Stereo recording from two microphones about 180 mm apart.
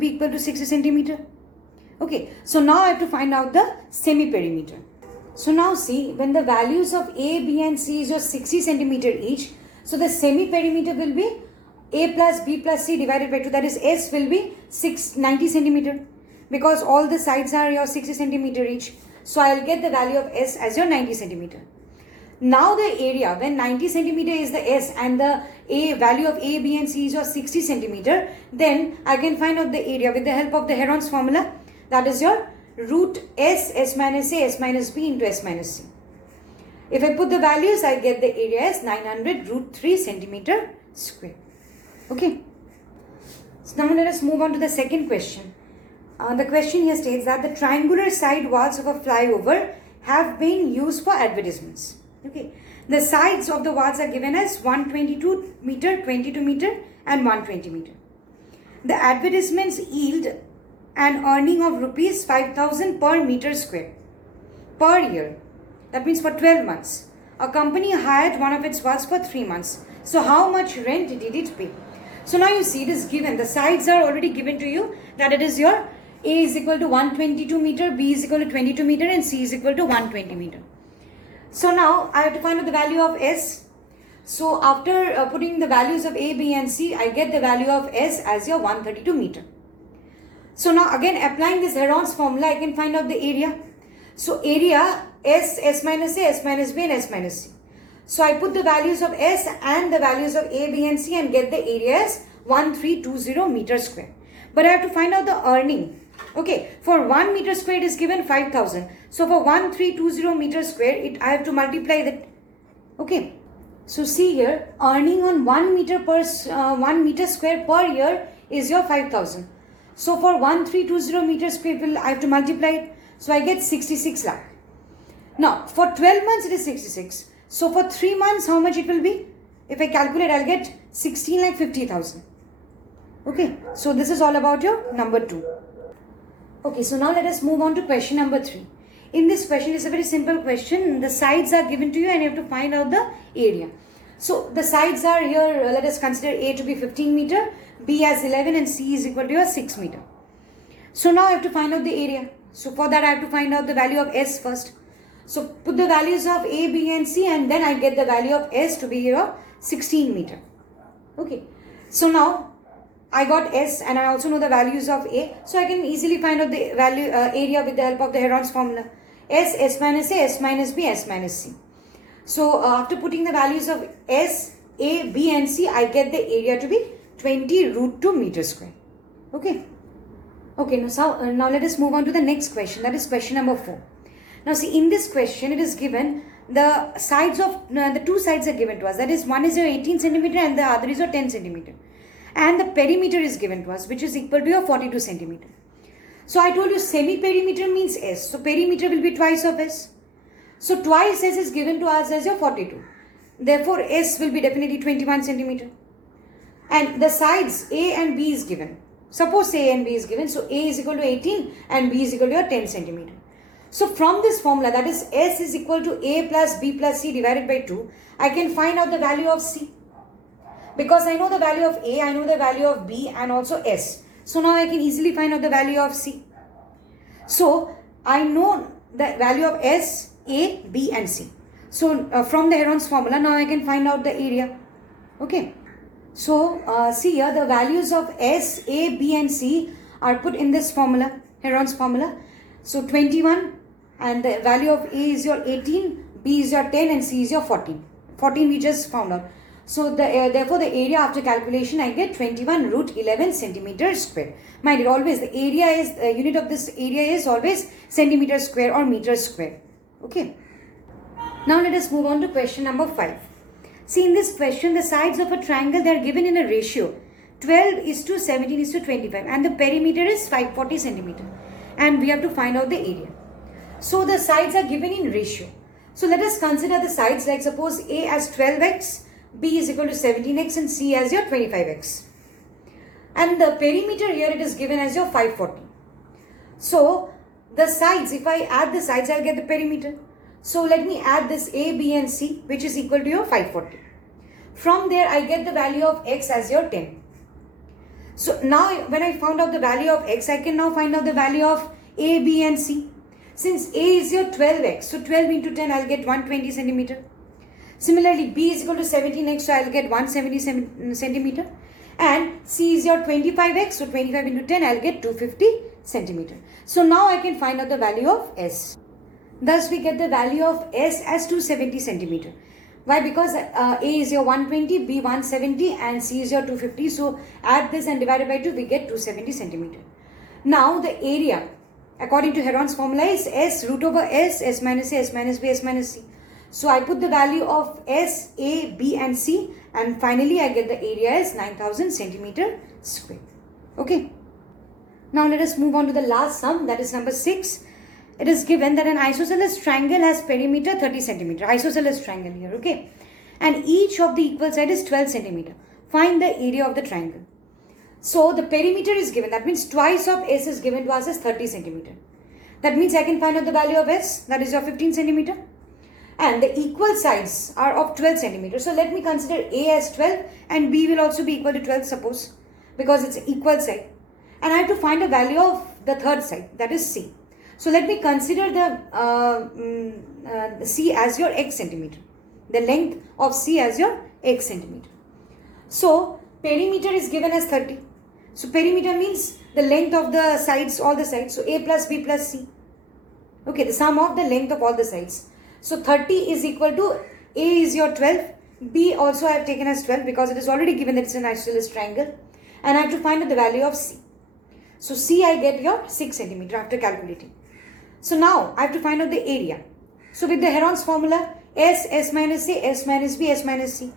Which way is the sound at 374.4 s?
40° left (ahead or behind).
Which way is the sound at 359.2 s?
45° left (ahead or behind).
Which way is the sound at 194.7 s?
45° left (ahead or behind).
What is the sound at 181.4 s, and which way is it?
A woman's voice, 45° left (ahead or behind).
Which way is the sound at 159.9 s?
45° left (ahead or behind).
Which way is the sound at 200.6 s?
40° left (ahead or behind).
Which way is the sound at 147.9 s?
45° left (ahead or behind).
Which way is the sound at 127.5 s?
40° left (ahead or behind).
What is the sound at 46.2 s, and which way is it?
A woman's voice, 60° left (ahead or behind).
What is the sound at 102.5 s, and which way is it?
A woman's voice, 50° left (ahead or behind).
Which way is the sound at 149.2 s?
60° left (ahead or behind).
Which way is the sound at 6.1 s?
35° left (ahead or behind).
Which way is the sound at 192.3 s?
50° left (ahead or behind).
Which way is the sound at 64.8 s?
70° left (ahead or behind).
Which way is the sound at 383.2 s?
45° left (ahead or behind).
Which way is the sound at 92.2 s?
45° left (ahead or behind).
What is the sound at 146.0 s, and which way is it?
A woman's voice, 50° left (ahead or behind).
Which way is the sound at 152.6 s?
45° left (ahead or behind).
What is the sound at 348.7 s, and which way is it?
A woman's voice, 45° left (ahead or behind).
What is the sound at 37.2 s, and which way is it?
A woman's voice, 45° left (ahead or behind).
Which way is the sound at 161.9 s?
45° left (ahead or behind).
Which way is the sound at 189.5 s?
75° left (ahead or behind).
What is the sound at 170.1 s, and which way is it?
A woman's voice, 50° left (ahead or behind).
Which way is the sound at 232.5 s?
45° left (ahead or behind).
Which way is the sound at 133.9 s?
40° left (ahead or behind).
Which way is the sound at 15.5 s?
45° left (ahead or behind).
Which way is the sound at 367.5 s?
45° left (ahead or behind).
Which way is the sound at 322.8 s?
45° left (ahead or behind).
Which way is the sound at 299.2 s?
50° left (ahead or behind).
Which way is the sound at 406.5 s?
50° left (ahead or behind).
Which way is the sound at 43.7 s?
50° left (ahead or behind).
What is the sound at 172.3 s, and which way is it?
A woman's voice, 45° left (ahead or behind).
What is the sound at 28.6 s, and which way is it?
A woman's voice, 40° left (ahead or behind).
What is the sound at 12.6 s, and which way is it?
A woman's voice, 40° left (ahead or behind).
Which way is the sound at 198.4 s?
45° left (ahead or behind).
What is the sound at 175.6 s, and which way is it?
A woman's voice, 45° left (ahead or behind).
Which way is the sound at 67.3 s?
70° left (ahead or behind).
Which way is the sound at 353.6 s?
50° left (ahead or behind).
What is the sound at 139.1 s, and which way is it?
A woman's voice, 50° left (ahead or behind).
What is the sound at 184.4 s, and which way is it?
A woman's voice, 50° left (ahead or behind).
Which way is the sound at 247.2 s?
40° left (ahead or behind).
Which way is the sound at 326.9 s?
40° left (ahead or behind).